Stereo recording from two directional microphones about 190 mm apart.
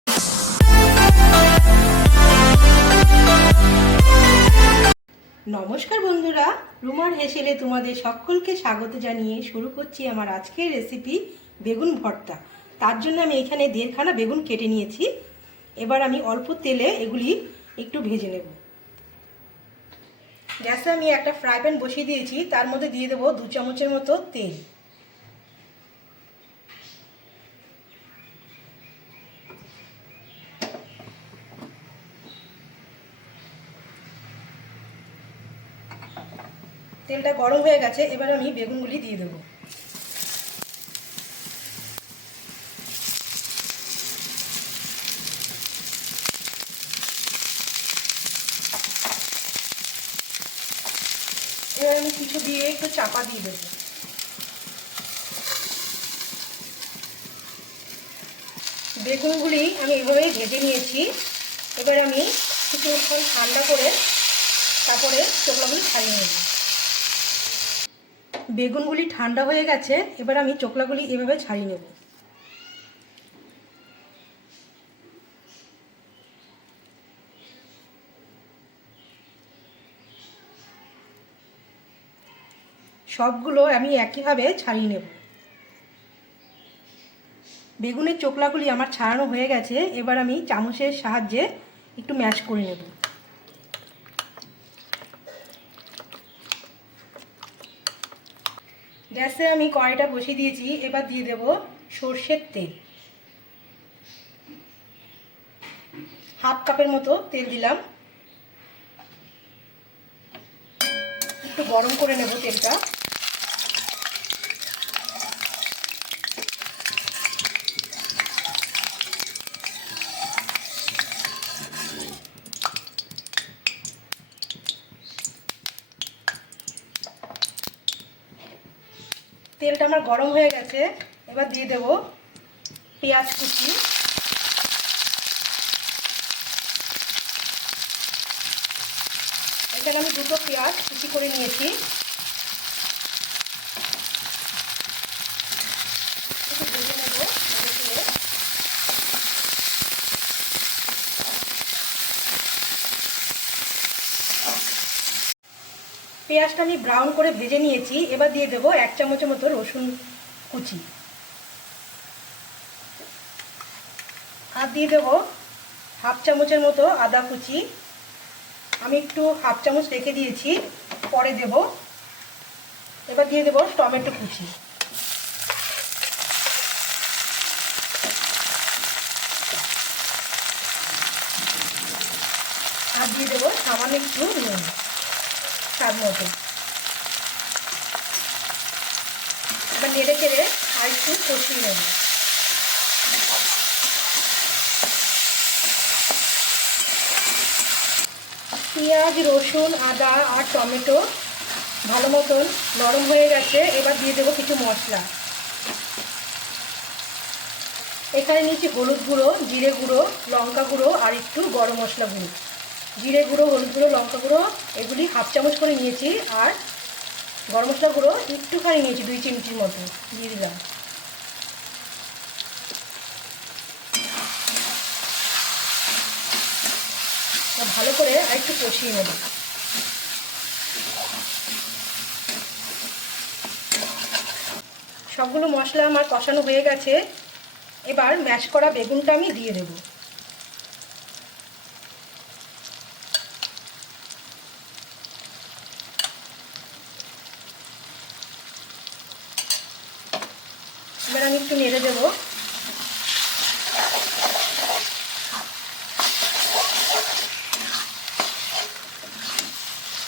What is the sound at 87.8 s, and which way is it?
A woman's voice, 10° left (ahead or behind).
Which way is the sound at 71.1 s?
15° left (ahead or behind).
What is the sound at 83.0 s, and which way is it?
A woman's voice, 10° left (ahead or behind).